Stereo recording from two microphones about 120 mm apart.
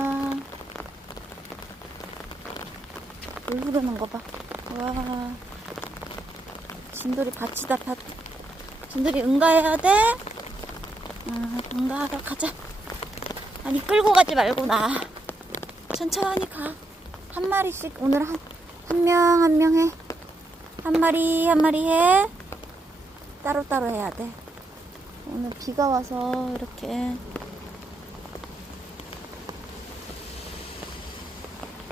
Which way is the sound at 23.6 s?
20° right (ahead or behind).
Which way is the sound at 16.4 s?
15° right (ahead or behind).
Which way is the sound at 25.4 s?
30° right (ahead or behind).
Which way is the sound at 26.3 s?
5° left (ahead or behind).